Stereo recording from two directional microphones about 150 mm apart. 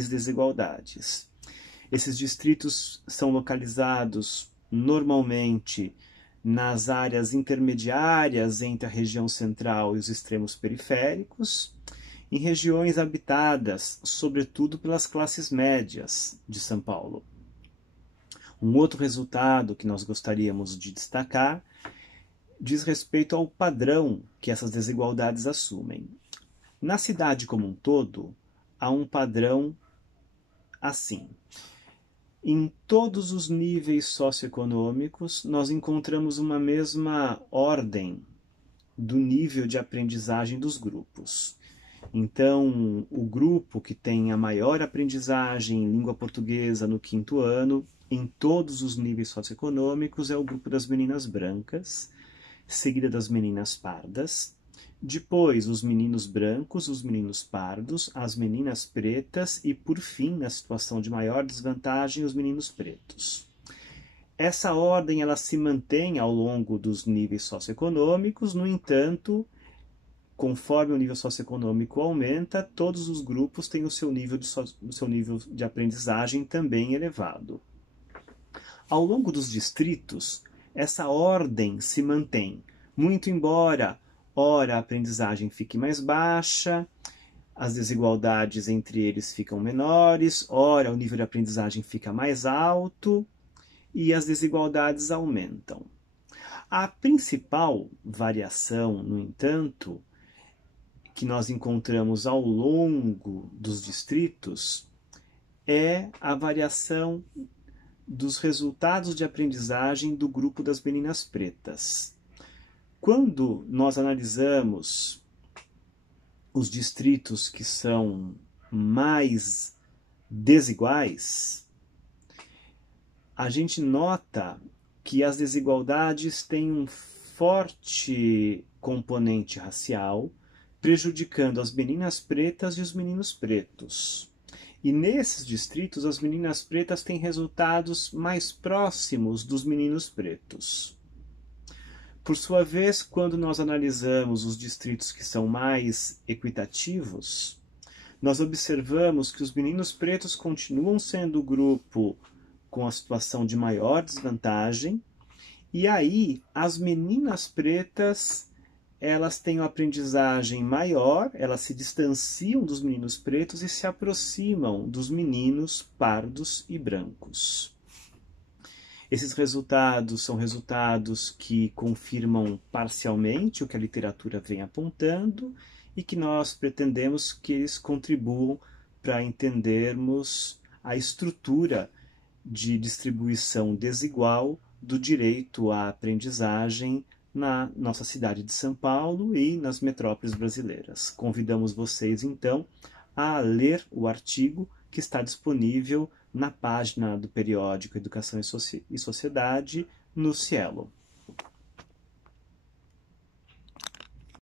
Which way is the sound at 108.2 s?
25° left (ahead or behind).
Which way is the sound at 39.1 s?
25° left (ahead or behind).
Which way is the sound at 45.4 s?
25° left (ahead or behind).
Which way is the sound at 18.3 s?
25° left (ahead or behind).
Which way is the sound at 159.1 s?
25° left (ahead or behind).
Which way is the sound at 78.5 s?
25° left (ahead or behind).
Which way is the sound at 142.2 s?
25° left (ahead or behind).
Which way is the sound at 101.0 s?
25° left (ahead or behind).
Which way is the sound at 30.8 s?
25° left (ahead or behind).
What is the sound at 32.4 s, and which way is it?
Speech, 25° left (ahead or behind).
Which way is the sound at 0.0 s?
25° left (ahead or behind).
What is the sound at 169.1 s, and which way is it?
Speech, 25° left (ahead or behind).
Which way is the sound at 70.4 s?
25° left (ahead or behind).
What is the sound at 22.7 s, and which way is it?
Speech, 25° left (ahead or behind).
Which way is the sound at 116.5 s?
25° left (ahead or behind).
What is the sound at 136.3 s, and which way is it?
Speech, 25° left (ahead or behind).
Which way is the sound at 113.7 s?
25° left (ahead or behind).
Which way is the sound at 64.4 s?
25° left (ahead or behind).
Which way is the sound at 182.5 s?
25° left (ahead or behind).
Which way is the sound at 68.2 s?
25° left (ahead or behind).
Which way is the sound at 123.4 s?
25° left (ahead or behind).